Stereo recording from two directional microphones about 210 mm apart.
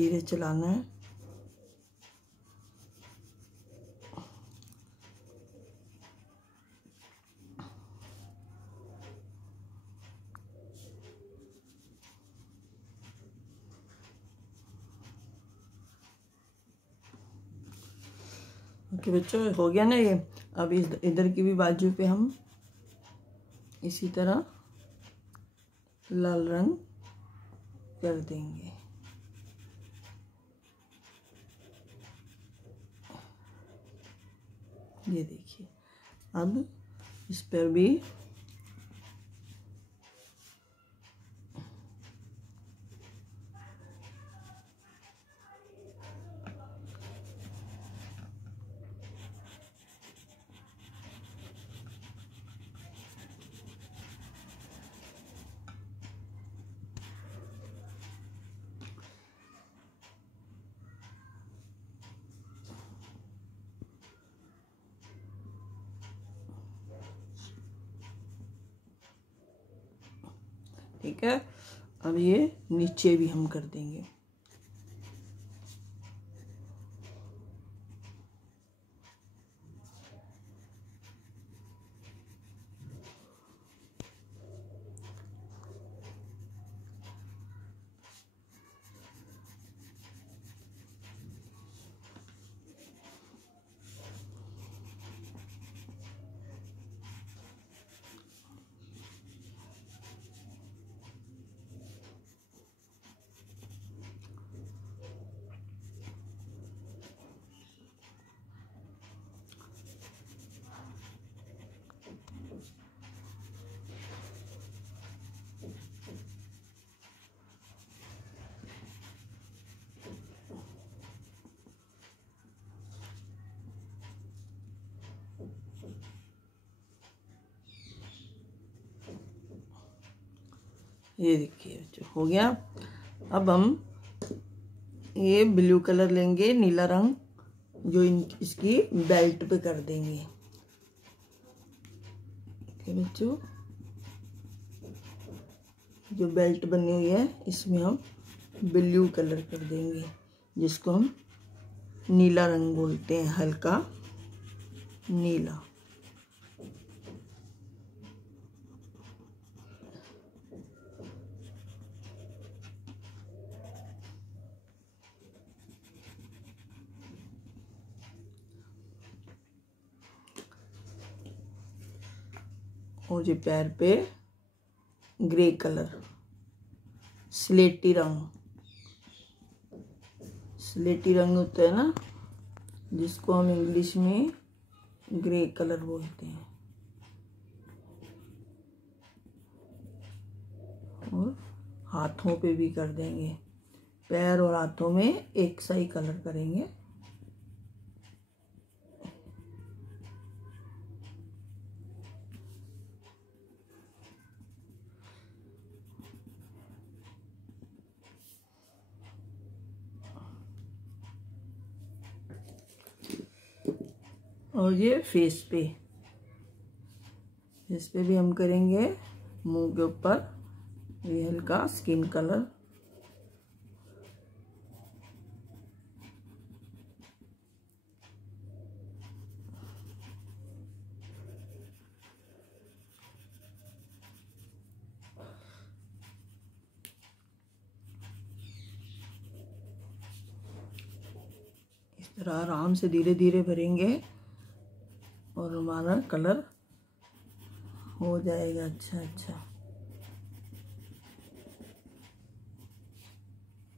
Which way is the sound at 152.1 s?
Centre (ahead or behind).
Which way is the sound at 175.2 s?
15° left (ahead or behind).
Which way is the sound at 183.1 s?
20° left (ahead or behind).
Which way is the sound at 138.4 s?
15° left (ahead or behind).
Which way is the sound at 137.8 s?
15° left (ahead or behind).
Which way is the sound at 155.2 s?
Centre (ahead or behind).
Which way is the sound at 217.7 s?
15° left (ahead or behind).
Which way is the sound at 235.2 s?
10° left (ahead or behind).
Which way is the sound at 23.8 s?
10° left (ahead or behind).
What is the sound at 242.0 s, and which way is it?
Speech, centre (ahead or behind).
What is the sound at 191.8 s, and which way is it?
Speech, 10° left (ahead or behind).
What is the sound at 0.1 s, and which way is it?
Speech, centre (ahead or behind).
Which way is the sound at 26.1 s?
10° left (ahead or behind).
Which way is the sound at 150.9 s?
5° left (ahead or behind).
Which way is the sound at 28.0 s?
15° left (ahead or behind).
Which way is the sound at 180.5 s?
15° left (ahead or behind).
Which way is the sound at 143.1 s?
15° left (ahead or behind).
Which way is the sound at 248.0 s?
15° left (ahead or behind).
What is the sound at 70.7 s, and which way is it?
Speech, 5° left (ahead or behind).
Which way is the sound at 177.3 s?
15° left (ahead or behind).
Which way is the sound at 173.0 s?
10° left (ahead or behind).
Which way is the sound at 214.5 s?
5° left (ahead or behind).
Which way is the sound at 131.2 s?
Centre (ahead or behind).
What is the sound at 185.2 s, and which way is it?
Speech, 15° left (ahead or behind).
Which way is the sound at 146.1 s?
15° left (ahead or behind).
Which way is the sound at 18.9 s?
Centre (ahead or behind).